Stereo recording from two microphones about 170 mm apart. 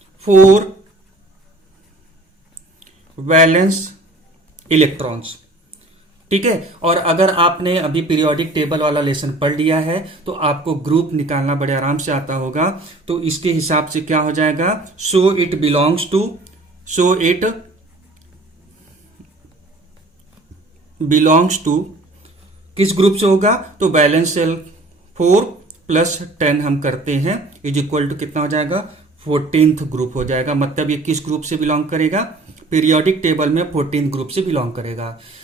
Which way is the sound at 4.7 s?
40° right (ahead or behind).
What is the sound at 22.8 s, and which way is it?
Speech, 35° right (ahead or behind).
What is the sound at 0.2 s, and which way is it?
Speech, 45° right (ahead or behind).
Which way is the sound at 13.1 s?
35° right (ahead or behind).